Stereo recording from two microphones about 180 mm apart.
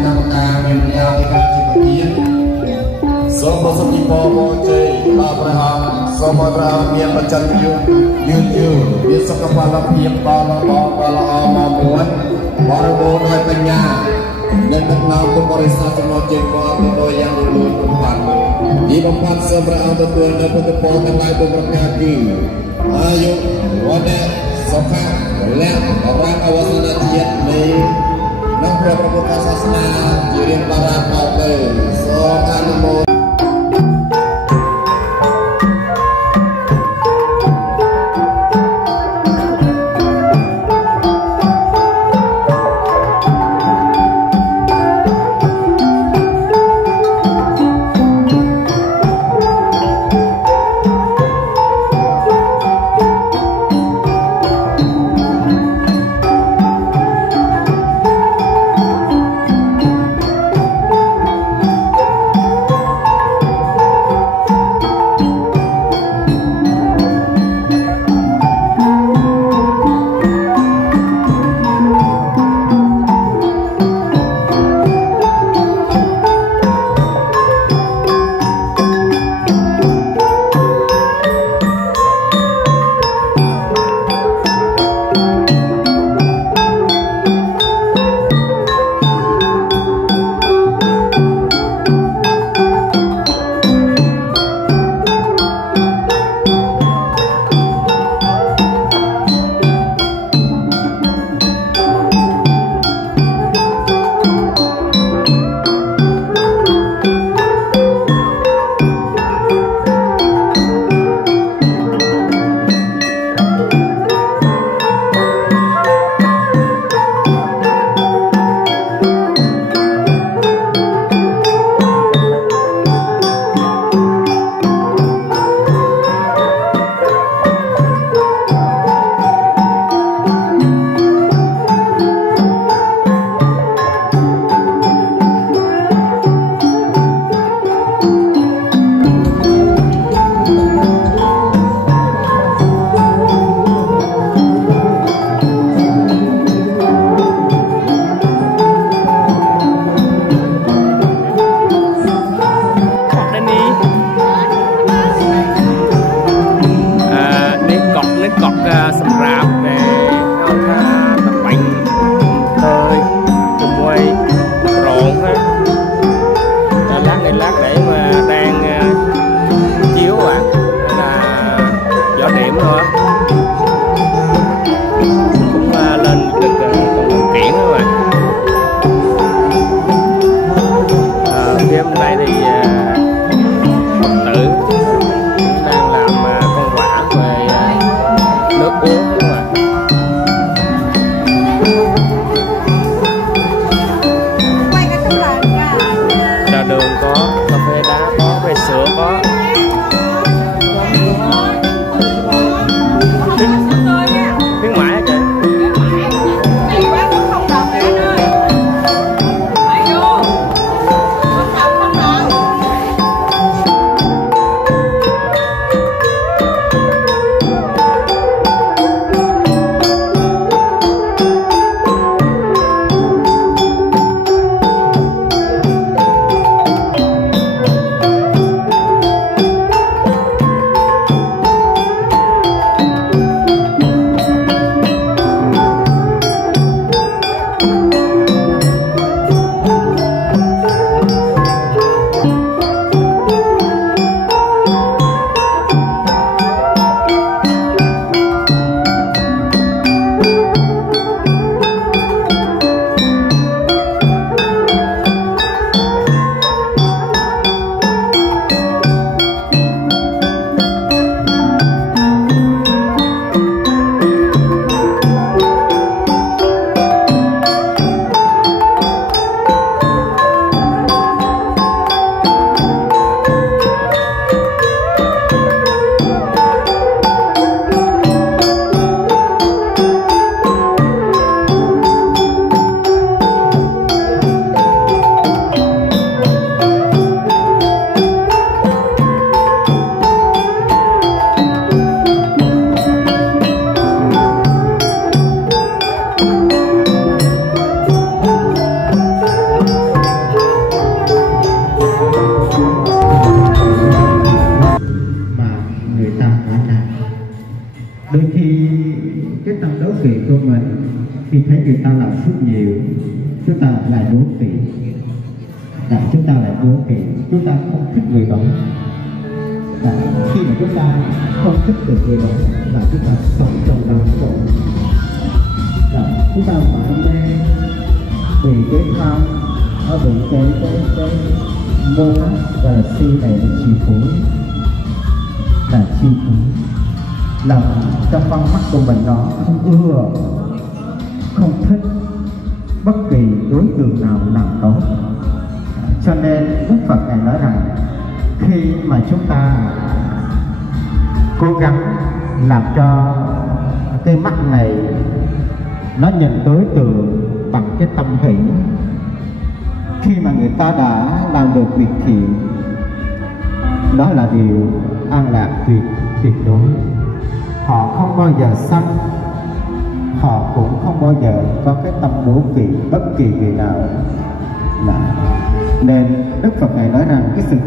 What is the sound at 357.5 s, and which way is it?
Music, 30° left (ahead or behind).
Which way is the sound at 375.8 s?
25° left (ahead or behind).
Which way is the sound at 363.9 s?
25° left (ahead or behind).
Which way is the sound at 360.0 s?
35° left (ahead or behind).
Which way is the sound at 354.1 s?
20° left (ahead or behind).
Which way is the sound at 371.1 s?
20° left (ahead or behind).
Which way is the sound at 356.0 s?
30° left (ahead or behind).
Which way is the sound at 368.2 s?
25° left (ahead or behind).